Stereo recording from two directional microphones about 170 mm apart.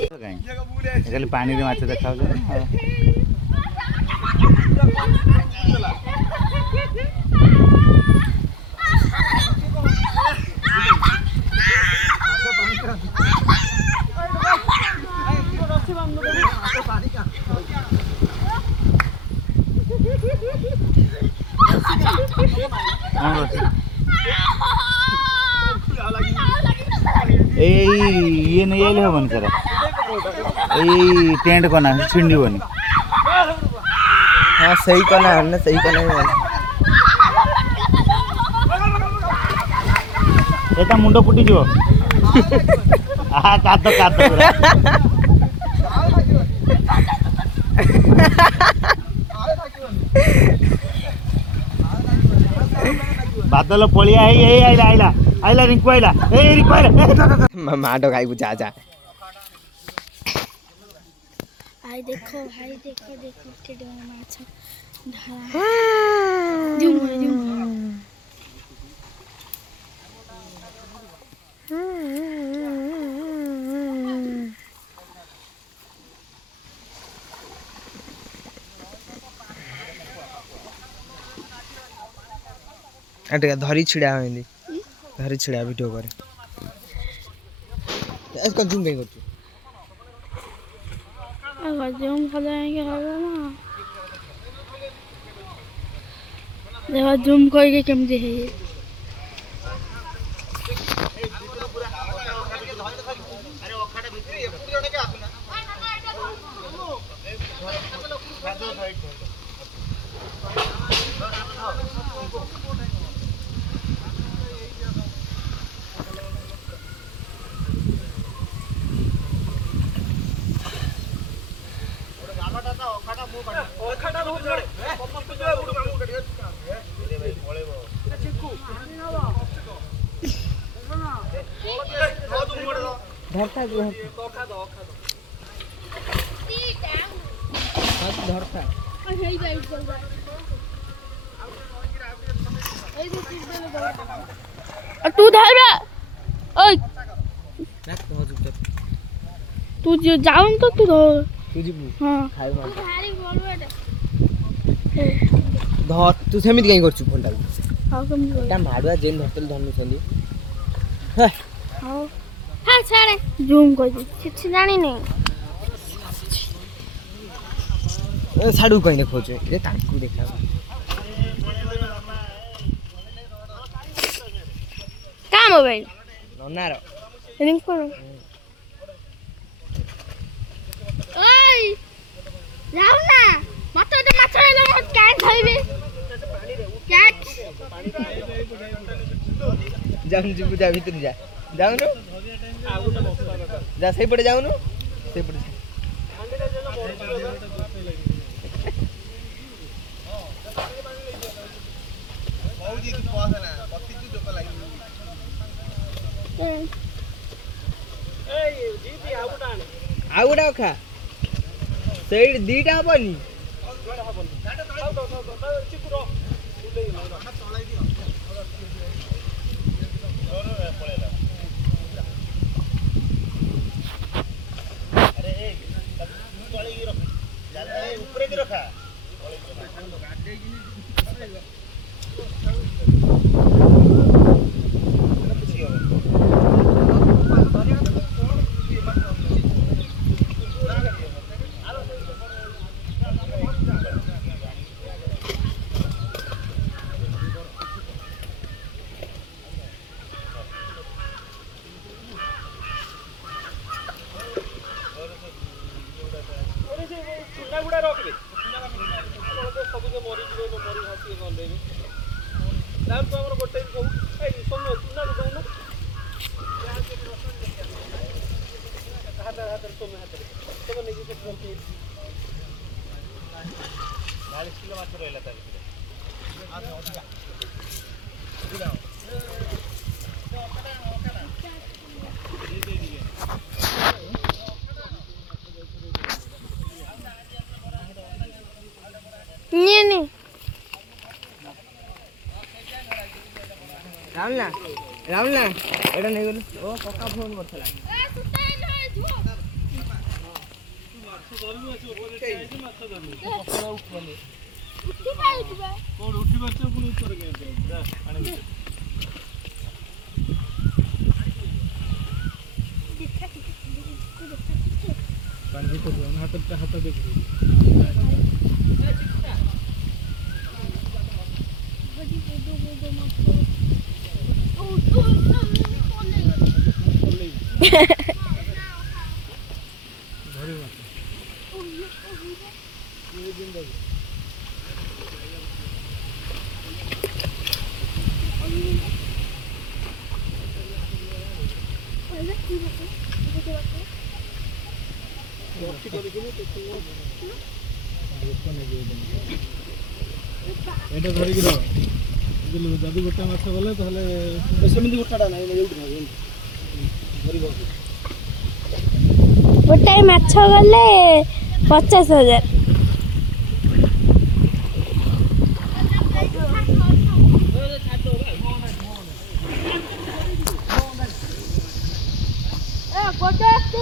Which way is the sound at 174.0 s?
Centre (ahead or behind).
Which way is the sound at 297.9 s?
60° right (ahead or behind).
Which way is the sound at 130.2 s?
Centre (ahead or behind).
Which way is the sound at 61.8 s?
25° right (ahead or behind).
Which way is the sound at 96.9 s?
Centre (ahead or behind).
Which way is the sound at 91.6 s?
5° left (ahead or behind).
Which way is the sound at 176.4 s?
50° left (ahead or behind).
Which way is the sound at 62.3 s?
30° right (ahead or behind).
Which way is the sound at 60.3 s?
5° left (ahead or behind).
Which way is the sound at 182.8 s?
85° right.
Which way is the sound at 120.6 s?
5° left (ahead or behind).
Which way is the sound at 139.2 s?
35° left (ahead or behind).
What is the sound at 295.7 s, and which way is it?
Speech, 55° right (ahead or behind).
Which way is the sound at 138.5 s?
50° left (ahead or behind).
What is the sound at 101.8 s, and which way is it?
Vehicle, centre (ahead or behind).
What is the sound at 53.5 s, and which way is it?
Speech, centre (ahead or behind).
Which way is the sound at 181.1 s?
90° right.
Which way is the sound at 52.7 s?
10° left (ahead or behind).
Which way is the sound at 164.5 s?
5° left (ahead or behind).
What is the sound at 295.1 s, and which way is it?
Speech, 25° right (ahead or behind).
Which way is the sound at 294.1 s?
15° right (ahead or behind).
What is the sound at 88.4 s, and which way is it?
Speech, 45° left (ahead or behind).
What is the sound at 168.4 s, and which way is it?
Speech, 20° left (ahead or behind).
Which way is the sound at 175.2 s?
Centre (ahead or behind).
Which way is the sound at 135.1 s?
Centre (ahead or behind).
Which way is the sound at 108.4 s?
10° left (ahead or behind).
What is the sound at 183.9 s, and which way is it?
Speech, 55° right (ahead or behind).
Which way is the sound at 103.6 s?
Centre (ahead or behind).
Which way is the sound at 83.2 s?
5° right (ahead or behind).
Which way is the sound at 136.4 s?
40° left (ahead or behind).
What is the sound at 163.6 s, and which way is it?
Speech, 15° right (ahead or behind).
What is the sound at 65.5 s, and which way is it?
Speech, centre (ahead or behind).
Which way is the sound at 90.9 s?
5° right (ahead or behind).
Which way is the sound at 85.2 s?
15° left (ahead or behind).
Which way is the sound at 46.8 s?
5° left (ahead or behind).